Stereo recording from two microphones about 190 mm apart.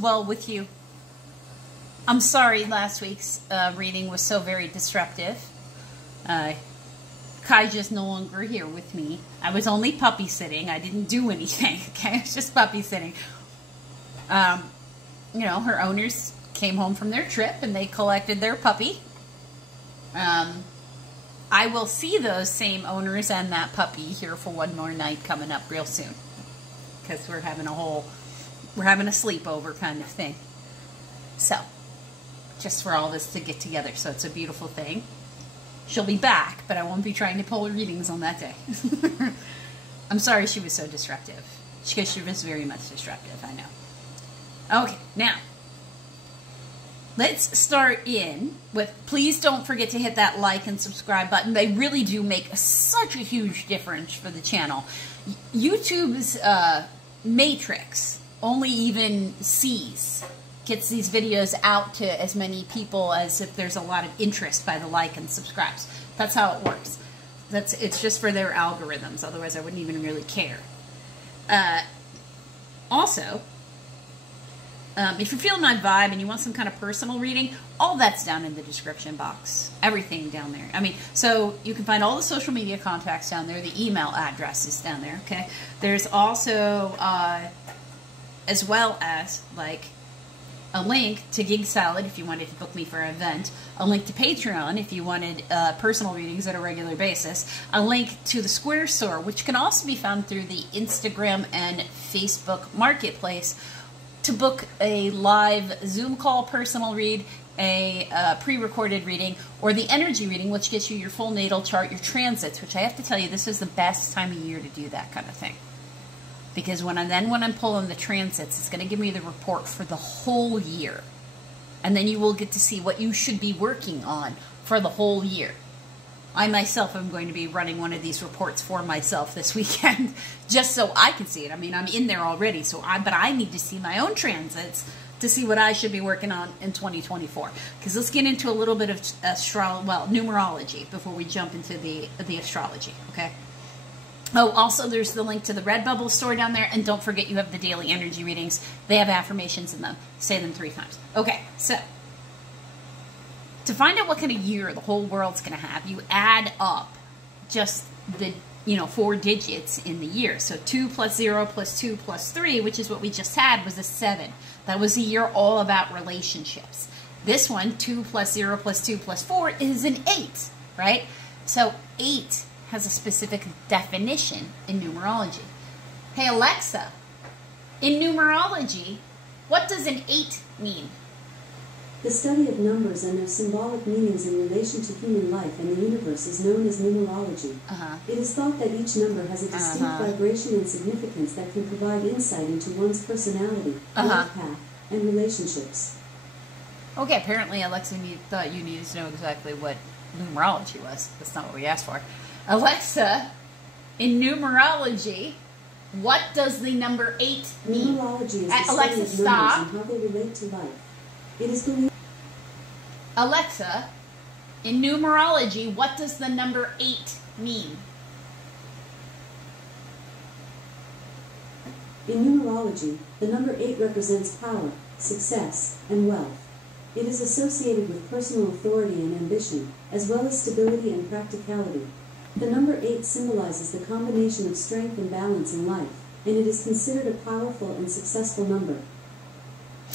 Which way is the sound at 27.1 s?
10° right (ahead or behind).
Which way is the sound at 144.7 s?
20° right (ahead or behind).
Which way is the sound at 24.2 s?
15° right (ahead or behind).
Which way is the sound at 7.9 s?
25° right (ahead or behind).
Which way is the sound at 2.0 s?
15° right (ahead or behind).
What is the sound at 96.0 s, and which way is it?
A woman's voice, 20° right (ahead or behind).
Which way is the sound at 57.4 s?
10° right (ahead or behind).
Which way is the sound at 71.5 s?
5° right (ahead or behind).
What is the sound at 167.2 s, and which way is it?
A woman's voice, 20° right (ahead or behind).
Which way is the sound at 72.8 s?
10° right (ahead or behind).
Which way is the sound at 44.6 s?
10° right (ahead or behind).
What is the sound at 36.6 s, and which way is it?
A woman's voice, 15° right (ahead or behind).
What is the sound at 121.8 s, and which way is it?
A woman's voice, 10° right (ahead or behind).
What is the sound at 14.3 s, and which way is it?
A woman's voice, 15° right (ahead or behind).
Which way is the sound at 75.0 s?
10° right (ahead or behind).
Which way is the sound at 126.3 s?
15° right (ahead or behind).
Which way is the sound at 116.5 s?
5° right (ahead or behind).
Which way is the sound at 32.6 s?
20° right (ahead or behind).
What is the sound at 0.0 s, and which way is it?
A woman's voice, 15° right (ahead or behind).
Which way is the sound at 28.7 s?
10° right (ahead or behind).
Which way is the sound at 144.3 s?
10° right (ahead or behind).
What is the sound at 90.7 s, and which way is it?
A woman's voice, 20° right (ahead or behind).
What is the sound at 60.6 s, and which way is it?
A woman's voice, 15° right (ahead or behind).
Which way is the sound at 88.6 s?
10° right (ahead or behind).